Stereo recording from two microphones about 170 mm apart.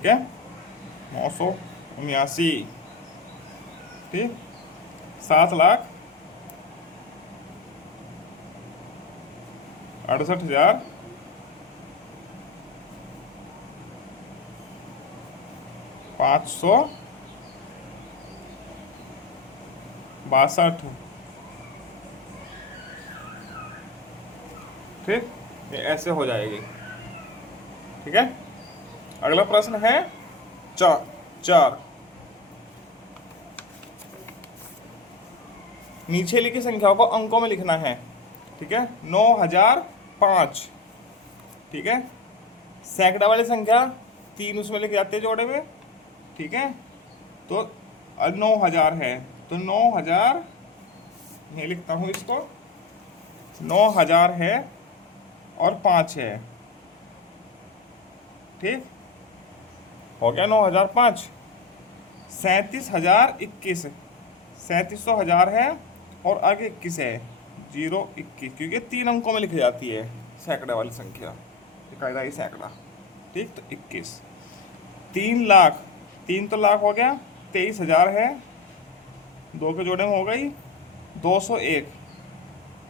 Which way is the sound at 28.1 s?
15° left (ahead or behind).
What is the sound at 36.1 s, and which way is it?
A man's voice, 30° left (ahead or behind).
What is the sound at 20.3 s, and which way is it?
Speech, 50° left (ahead or behind).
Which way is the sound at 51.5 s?
55° left (ahead or behind).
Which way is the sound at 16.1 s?
50° left (ahead or behind).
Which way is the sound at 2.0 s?
50° left (ahead or behind).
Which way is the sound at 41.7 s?
40° left (ahead or behind).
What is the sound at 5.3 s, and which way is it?
Speech, 50° left (ahead or behind).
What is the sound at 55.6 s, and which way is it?
A man's voice, 50° left (ahead or behind).